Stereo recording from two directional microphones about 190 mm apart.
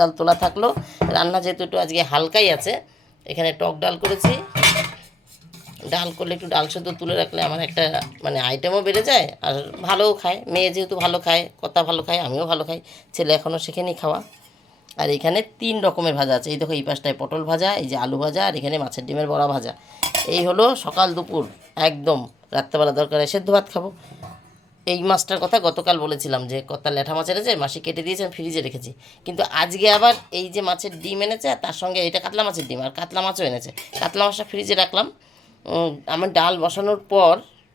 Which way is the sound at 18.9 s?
Centre (ahead or behind).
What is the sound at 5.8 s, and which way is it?
Speech, centre (ahead or behind).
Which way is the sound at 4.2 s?
30° right (ahead or behind).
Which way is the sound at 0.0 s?
Centre (ahead or behind).